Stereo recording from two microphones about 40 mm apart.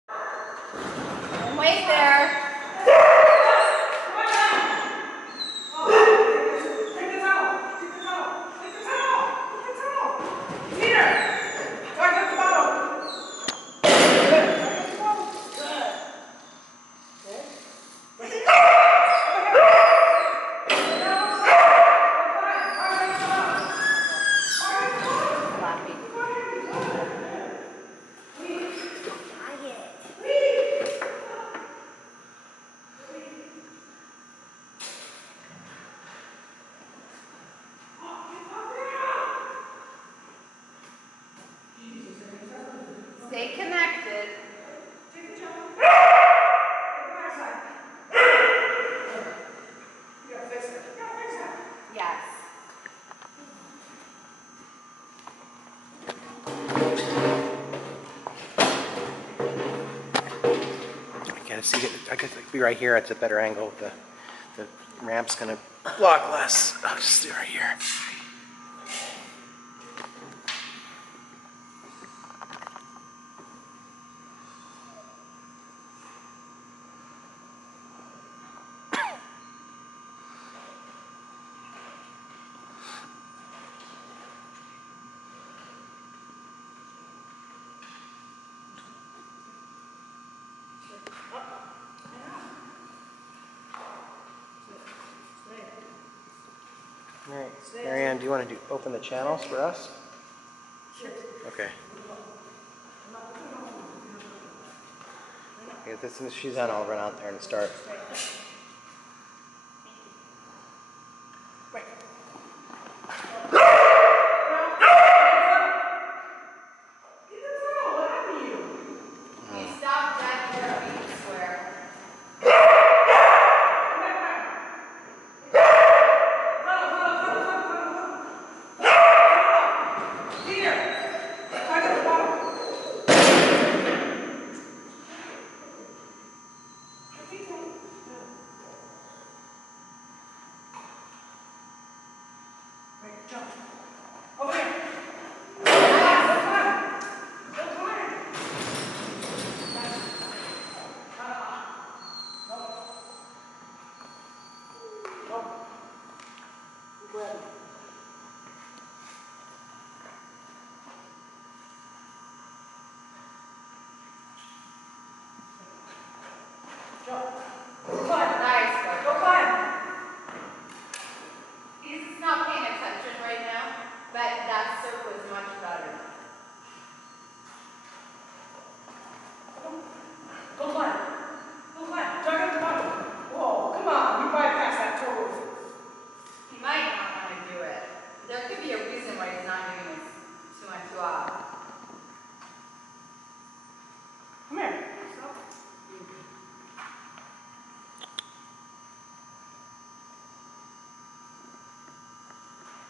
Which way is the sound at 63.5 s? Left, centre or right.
Centre.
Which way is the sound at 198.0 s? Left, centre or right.
Right.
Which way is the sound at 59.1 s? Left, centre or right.
Centre.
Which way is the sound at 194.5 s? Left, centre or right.
Centre.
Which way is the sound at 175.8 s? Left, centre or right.
Centre.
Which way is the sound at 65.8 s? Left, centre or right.
Left.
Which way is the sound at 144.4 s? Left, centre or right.
Centre.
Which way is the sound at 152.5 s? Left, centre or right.
Centre.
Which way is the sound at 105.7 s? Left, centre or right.
Centre.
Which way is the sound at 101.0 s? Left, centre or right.
Centre.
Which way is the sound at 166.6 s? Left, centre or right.
Centre.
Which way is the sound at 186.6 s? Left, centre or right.
Centre.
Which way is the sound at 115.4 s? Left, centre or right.
Centre.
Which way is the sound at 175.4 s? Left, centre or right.
Centre.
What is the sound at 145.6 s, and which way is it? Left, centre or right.
Thump, centre.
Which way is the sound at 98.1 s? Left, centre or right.
Centre.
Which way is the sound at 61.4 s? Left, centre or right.
Left.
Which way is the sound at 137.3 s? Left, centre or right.
Centre.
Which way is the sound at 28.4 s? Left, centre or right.
Centre.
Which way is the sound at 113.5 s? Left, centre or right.
Centre.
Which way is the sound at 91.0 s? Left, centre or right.
Centre.